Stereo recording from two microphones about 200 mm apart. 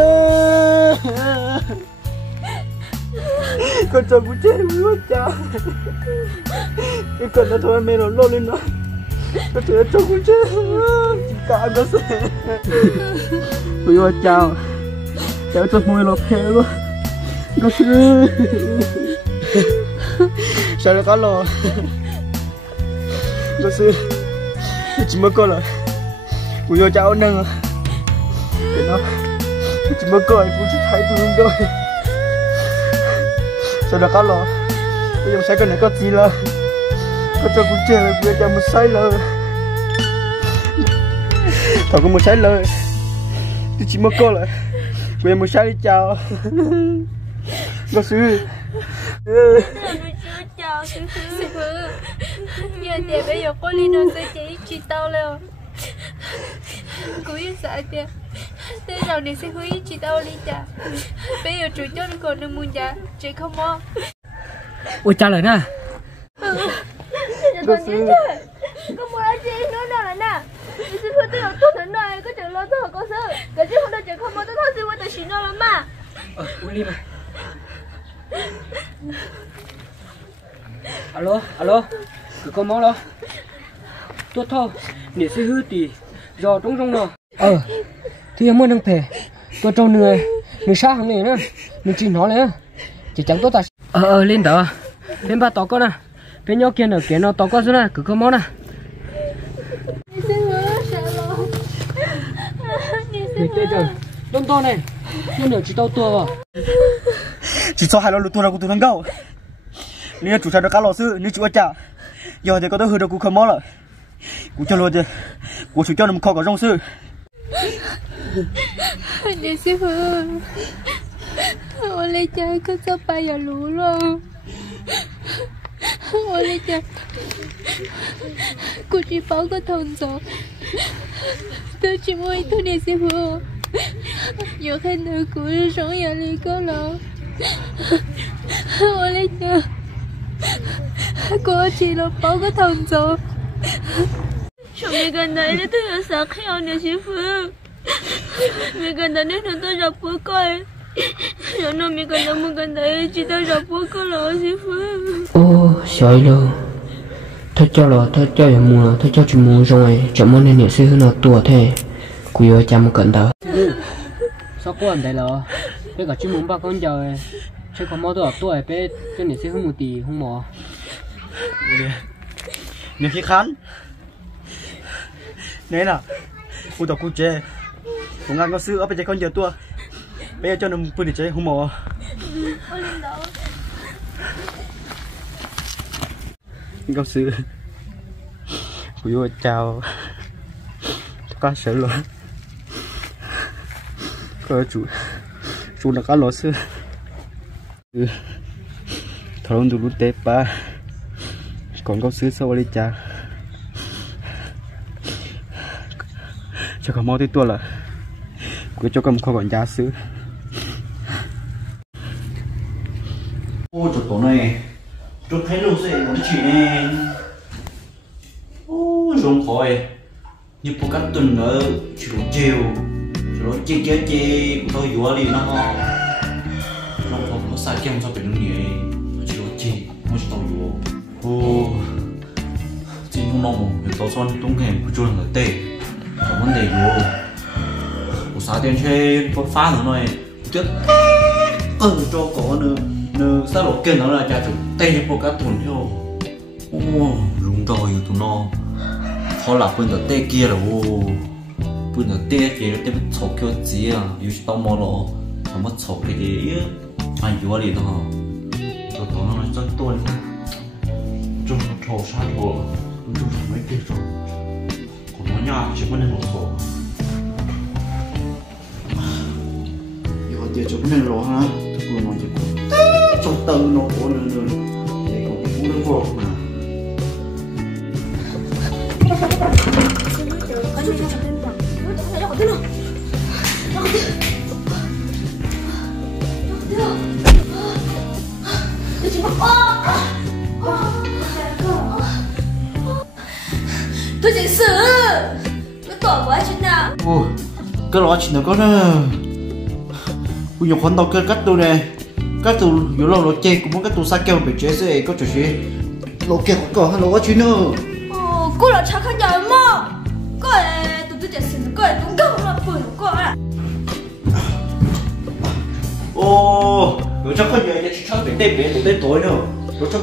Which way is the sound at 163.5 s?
5° right (ahead or behind).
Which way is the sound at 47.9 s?
15° right (ahead or behind).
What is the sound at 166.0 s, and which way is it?
Speech, 25° right (ahead or behind).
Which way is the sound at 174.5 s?
5° right (ahead or behind).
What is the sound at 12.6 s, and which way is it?
Music, 10° left (ahead or behind).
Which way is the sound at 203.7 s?
10° right (ahead or behind).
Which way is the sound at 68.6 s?
5° right (ahead or behind).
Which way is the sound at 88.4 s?
15° right (ahead or behind).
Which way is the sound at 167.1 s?
10° right (ahead or behind).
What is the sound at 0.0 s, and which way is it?
Music, 20° right (ahead or behind).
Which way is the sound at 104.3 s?
20° right (ahead or behind).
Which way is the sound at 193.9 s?
15° right (ahead or behind).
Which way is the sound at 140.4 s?
20° right (ahead or behind).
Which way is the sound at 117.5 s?
15° right (ahead or behind).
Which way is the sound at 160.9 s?
30° right (ahead or behind).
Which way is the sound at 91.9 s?
15° right (ahead or behind).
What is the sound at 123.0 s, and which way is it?
Speech, 20° right (ahead or behind).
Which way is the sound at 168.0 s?
25° right (ahead or behind).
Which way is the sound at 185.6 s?
20° left (ahead or behind).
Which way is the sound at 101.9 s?
10° right (ahead or behind).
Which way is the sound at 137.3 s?
25° right (ahead or behind).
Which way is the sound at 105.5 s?
20° right (ahead or behind).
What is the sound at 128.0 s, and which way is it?
Speech, 20° right (ahead or behind).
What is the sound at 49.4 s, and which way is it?
Speech, 10° right (ahead or behind).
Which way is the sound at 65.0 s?
10° right (ahead or behind).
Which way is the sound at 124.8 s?
20° right (ahead or behind).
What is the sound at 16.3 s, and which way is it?
Speech, centre (ahead or behind).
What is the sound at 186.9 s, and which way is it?
Speech, 10° right (ahead or behind).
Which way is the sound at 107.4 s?
15° right (ahead or behind).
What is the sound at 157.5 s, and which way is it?
Speech, 25° right (ahead or behind).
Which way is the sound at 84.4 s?
Centre (ahead or behind).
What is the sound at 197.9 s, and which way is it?
Speech, 10° right (ahead or behind).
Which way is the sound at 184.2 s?
10° right (ahead or behind).